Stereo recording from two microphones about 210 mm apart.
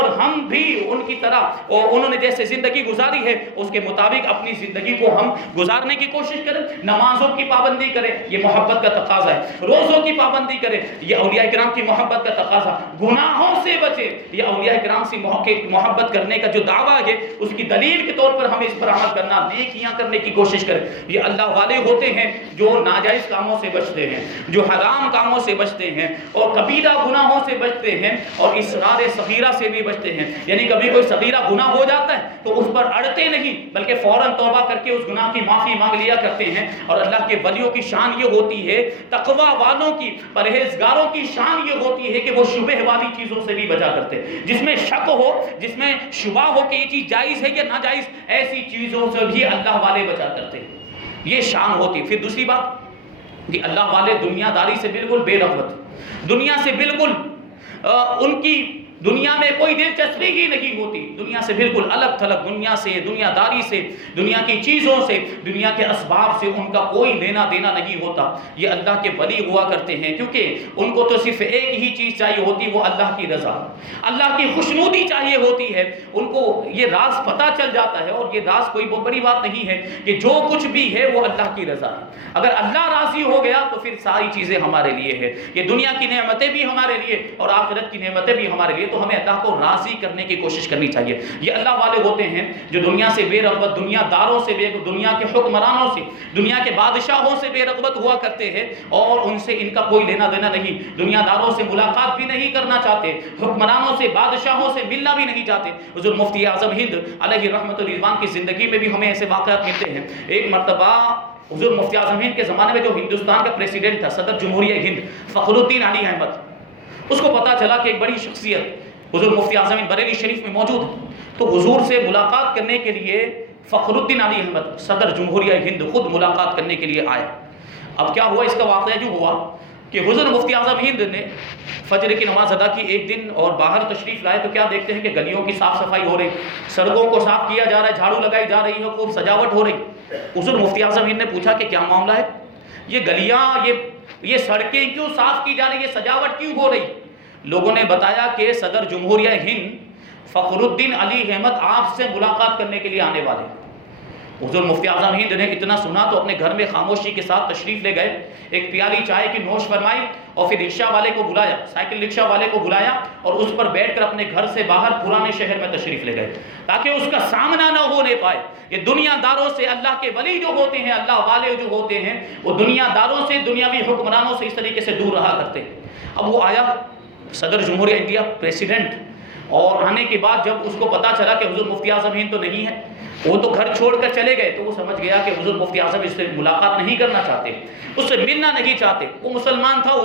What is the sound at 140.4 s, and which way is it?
A man's voice, 50° right (ahead or behind).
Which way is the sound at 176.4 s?
50° right (ahead or behind).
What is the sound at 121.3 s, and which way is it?
A man's voice, 50° right (ahead or behind).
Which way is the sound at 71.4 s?
50° right (ahead or behind).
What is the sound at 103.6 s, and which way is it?
A man's voice, 45° right (ahead or behind).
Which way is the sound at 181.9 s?
80° right.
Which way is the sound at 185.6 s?
50° right (ahead or behind).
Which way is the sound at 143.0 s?
50° right (ahead or behind).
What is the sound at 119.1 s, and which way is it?
A man's voice, 50° right (ahead or behind).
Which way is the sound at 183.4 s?
50° right (ahead or behind).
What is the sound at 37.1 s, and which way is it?
A man's voice, 50° right (ahead or behind).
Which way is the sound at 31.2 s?
50° right (ahead or behind).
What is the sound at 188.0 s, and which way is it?
A woman's voice, 60° right (ahead or behind).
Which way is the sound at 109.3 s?
50° right (ahead or behind).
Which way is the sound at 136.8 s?
55° right (ahead or behind).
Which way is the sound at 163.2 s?
45° right (ahead or behind).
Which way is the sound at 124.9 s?
55° right (ahead or behind).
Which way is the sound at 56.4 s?
50° right (ahead or behind).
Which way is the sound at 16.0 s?
55° right (ahead or behind).